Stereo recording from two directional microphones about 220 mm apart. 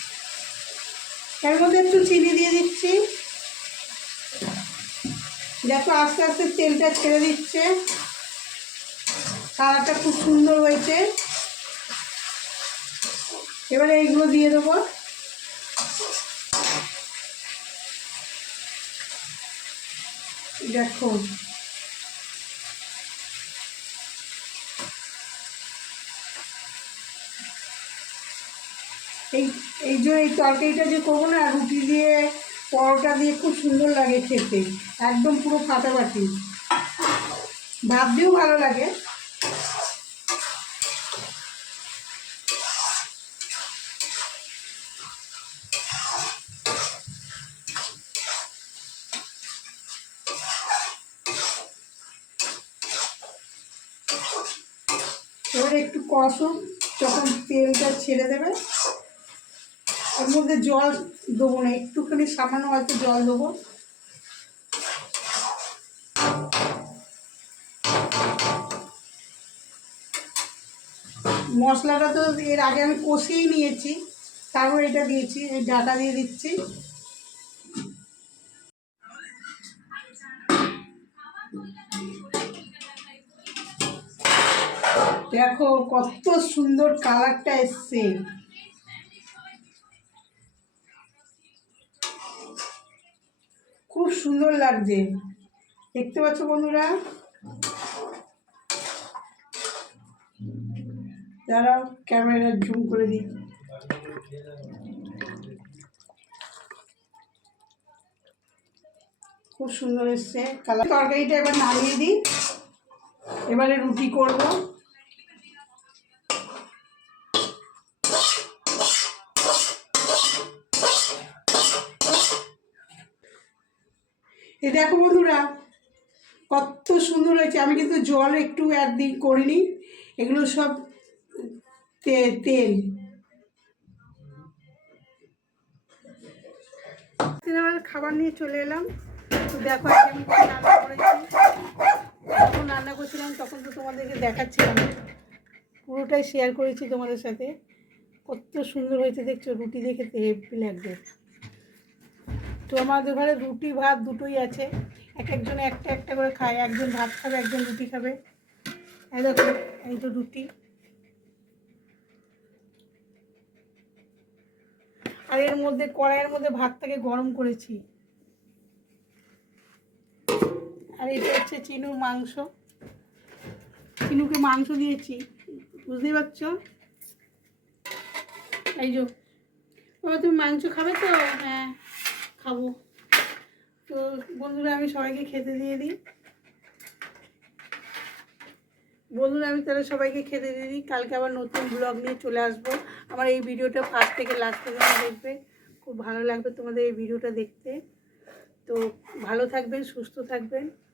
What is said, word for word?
এর মধ্যে একটু চিনি দিয়ে দিচ্ছি, দেখো আস্তে আস্তে তেলটা ছেড়ে দিচ্ছে, কালারটা খুব সুন্দর হয়েছে। এবারে এইগুলো দিয়ে দেবো। দেখো এই এই যে এই তরকারিটা যে করবো না, রুটি দিয়ে পরোটা দিয়ে খুব সুন্দর লাগে খেতে, একদম পুরো ফাটাফাটি, ভাত দিয়েও ভালো লাগে। এবারে একটু কষো, যখন তেলটা ছেড়ে দেবে এর মধ্যে জল দেবো না, একটুখানি সামান্য হয়তো জল দেবো। মশলাটা তো এর আগে আমি কষিয়েই নিয়েছি, তারপর এটা দিয়েছি, এই ডাটা দিয়ে দিচ্ছি। দেখো কত সুন্দর কালারটা এসছে। খুব সুন্দর লাগছে, দেখতে পাচ্ছ বন্ধুরা? যারা ক্যামেরা জুম করে দিই, খুব সুন্দর এসছে কালার। তরকারিটা এবার নামিয়ে দিই, এবারে রুটি করব। এ দেখো বন্ধুরা কত সুন্দর হয়েছে। আমি কিন্তু জল একটু একদিন করিনি, এগুলো সব তেল। খাবার নিয়ে চলে এলাম, তো দেখো আমি রান্না করেছি। যখন রান্না করছিলাম তখন তো তোমাদেরকে দেখাচ্ছিলাম, পুরোটাই শেয়ার করেছি তোমাদের সাথে। কত সুন্দর হয়েছে দেখছো, রুটি দেখে হেভি লাগবে। তো আমাদের ঘরে রুটি ভাত দুটোই আছে, এক একজনে একটা একটা করে খায়, একজন ভাত খাবে একজন রুটি খাবে। এই দেখো এই তো রুটি, আর এর মধ্যে কড়াইয়ের মধ্যে ভাতটাকে গরম করেছি। আর এটা হচ্ছে চিনুর মাংস, চিনুকে মাংস দিয়েছি, বুঝতেই পারছো? এই যে বাবা তুমি মাংস খাবে তো? হ্যাঁ খাবো। তো বন্ধুরা আমি সবাইকে খেতে দিয়ে দিই, বন্ধুরা আমি তাহলে সবাইকে খেতে দিয়ে দিই। কালকে আবার নতুন ব্লগ নিয়ে চলে আসবো। আমার এই ভিডিওটা ফার্স্ট থেকে লাস্ট পর্যন্ত দেখবে, খুব ভালো লাগবে তোমাদের এই ভিডিওটা দেখতে। তো ভালো থাকবেন, সুস্থ থাকবেন।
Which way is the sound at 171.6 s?
15° left (ahead or behind).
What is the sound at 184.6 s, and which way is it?
Speech, 30° right (ahead or behind).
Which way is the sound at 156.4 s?
10° left (ahead or behind).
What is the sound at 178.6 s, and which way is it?
A woman's voice, 25° right (ahead or behind).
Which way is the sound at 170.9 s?
35° left (ahead or behind).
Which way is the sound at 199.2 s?
Centre (ahead or behind).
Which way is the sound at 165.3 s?
30° left (ahead or behind).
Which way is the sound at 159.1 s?
20° left (ahead or behind).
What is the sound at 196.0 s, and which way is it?
Speech, 10° left (ahead or behind).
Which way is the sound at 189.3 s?
5° left (ahead or behind).